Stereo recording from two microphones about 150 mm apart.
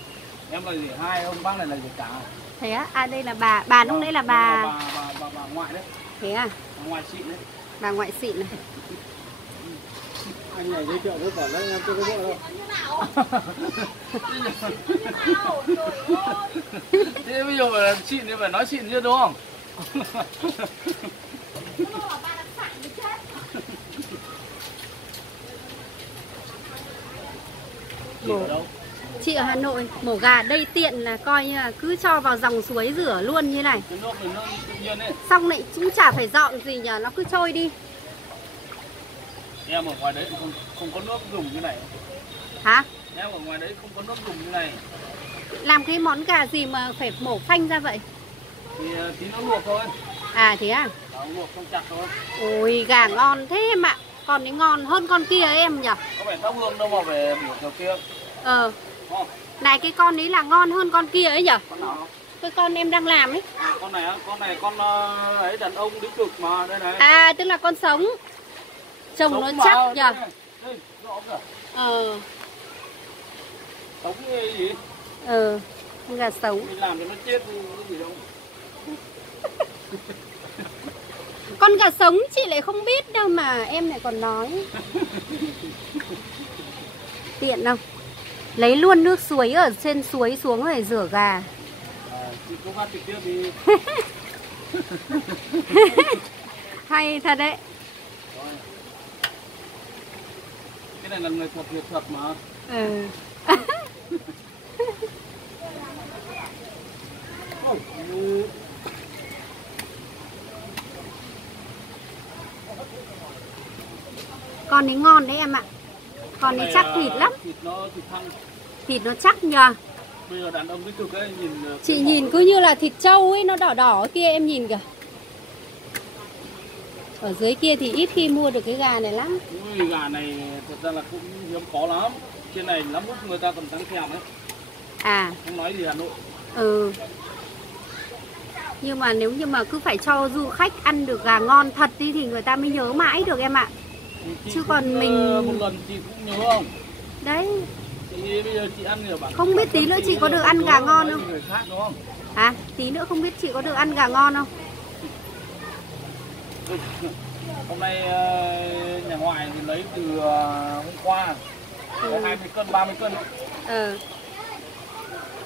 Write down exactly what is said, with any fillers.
Em là gì? Hai ông bác này là gì cả? Thế á? À đây là bà, bà lúc đấy là bà... Bà, bà, bà, bà ngoại đấy. Thế à? Bà ngoại xịn đấy. Bà ngoại xịn này. Anh này giới thiệu với cả đấy, em chưa có vợ đâu. Thế bây giờ là xịn thì phải nói xịn chứ đúng không? Mổ. Chị ở Hà Nội mổ gà đây tiện là coi như là cứ cho vào dòng suối rửa luôn như này. Xong lại cũng chả phải dọn gì nhờ, nó cứ trôi đi. Em ở ngoài đấy không, không có nước dùng như này. Hả? Em ở ngoài đấy không có nước dùng như này. Làm cái món gà gì mà phải mổ phanh ra vậy? Thì tí nó luộc thôi. À thế à? Đó, luộc không chặt thôi. Ôi gà ngon thế mà. Con ấy ngon hơn con kia em nhỉ? Có phải thắp hương đâu mà về biểu kiểu kia. Ờ. Không. Này cái con ấy là ngon hơn con kia ấy nhỉ? Con nào? Cái con em đang làm ấy. À, con này á, con này con ấy đàn ông đính cực mà đây này. À tức là con sống. Trông sống nó chắc nhỉ? Đây, rõ kìa. Ờ. Sống cái gì? Ờ, con gà sống. Mình làm cho nó chết cái gì đâu. Con gà sống chị lại không biết đâu mà em lại còn nói. Tiện không? Lấy luôn nước suối ở trên suối xuống để rửa gà. À, chị có phát trực tiếp đi. Hay thật đấy. Cái này là người thuật nghệ thuật mà. Ừ. Con ấy ngon đấy em ạ. Con ấy chắc thịt lắm. Thịt nó thịt thăng. Thịt nó chắc nhờ. Bây giờ đàn ông cái cực ấy nhìn. Chị nhìn cứ như là thịt trâu ấy, nó đỏ đỏ kia em nhìn kìa. Ở dưới kia thì ít khi mua được cái gà này lắm. Ui, gà này thật ra là cũng hiếm có lắm. Trên này lắm lúc người ta còn trắng thèm đấy. À. Không nói gì Hà Nội. Ừ. Nhưng mà nếu như mà cứ phải cho du khách ăn được gà ngon thật đi thì người ta mới nhớ mãi được em ạ. Chứ còn mình... Một lần chị cũng nhớ không? Đấy. Chị bây giờ chị ăn nhiều bản. Không biết tí nữa chị có được ăn gà ngon không? Người khác đúng không? À, tí nữa không biết chị có được ăn gà ngon không? Hôm nay nhà ngoại thì lấy từ hôm qua. Có ừ. hai mươi cân, ba mươi cân. Ừ.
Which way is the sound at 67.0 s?
30° left (ahead or behind).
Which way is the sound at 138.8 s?
10° left (ahead or behind).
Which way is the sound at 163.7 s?
5° left (ahead or behind).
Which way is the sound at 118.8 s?
15° left (ahead or behind).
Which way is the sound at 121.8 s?
20° left (ahead or behind).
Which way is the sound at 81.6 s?
35° left (ahead or behind).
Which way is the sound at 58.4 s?
25° left (ahead or behind).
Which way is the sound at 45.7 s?
25° left (ahead or behind).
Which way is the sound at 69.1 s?
30° left (ahead or behind).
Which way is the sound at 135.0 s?
10° left (ahead or behind).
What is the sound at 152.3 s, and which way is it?
A woman's voice, 15° left (ahead or behind).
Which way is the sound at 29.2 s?
30° left (ahead or behind).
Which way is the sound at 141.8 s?
15° left (ahead or behind).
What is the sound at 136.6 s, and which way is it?
Speech, 15° left (ahead or behind).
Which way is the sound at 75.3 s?
20° left (ahead or behind).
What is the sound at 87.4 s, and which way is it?
Speech, 20° left (ahead or behind).